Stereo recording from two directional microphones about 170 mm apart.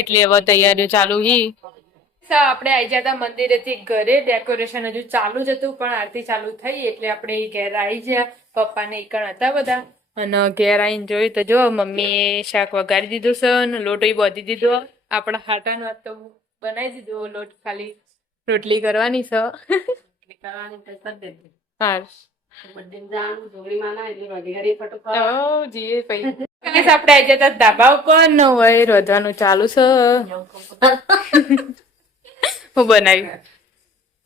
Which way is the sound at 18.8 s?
Centre (ahead or behind).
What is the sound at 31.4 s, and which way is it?
Speech, centre (ahead or behind).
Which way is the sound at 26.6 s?
5° right (ahead or behind).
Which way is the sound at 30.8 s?
15° right (ahead or behind).